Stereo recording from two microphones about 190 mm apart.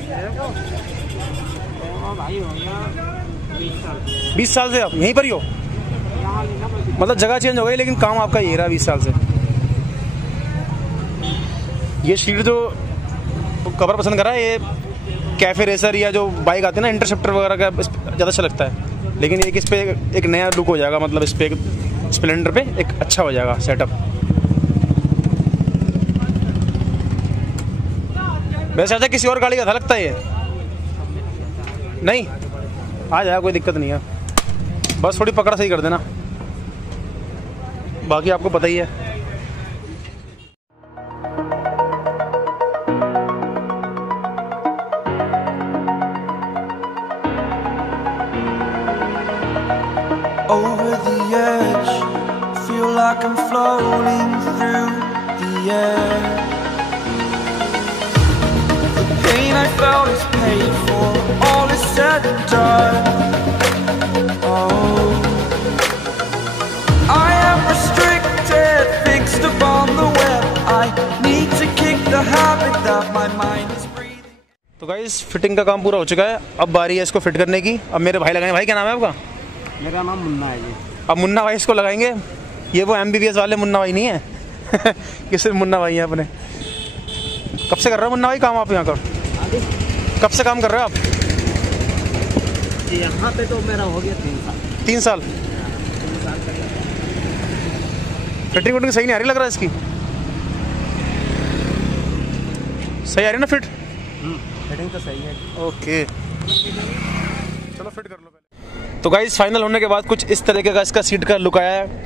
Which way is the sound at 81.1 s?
Centre (ahead or behind).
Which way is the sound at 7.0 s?
10° left (ahead or behind).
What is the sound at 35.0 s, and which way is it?
Speech, 5° left (ahead or behind).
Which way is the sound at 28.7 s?
5° left (ahead or behind).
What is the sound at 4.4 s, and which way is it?
Speech, 10° left (ahead or behind).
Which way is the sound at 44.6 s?
Centre (ahead or behind).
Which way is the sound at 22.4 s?
5° left (ahead or behind).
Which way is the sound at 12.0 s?
10° left (ahead or behind).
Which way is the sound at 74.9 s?
Centre (ahead or behind).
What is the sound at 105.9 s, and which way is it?
Speech, centre (ahead or behind).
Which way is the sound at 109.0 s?
Centre (ahead or behind).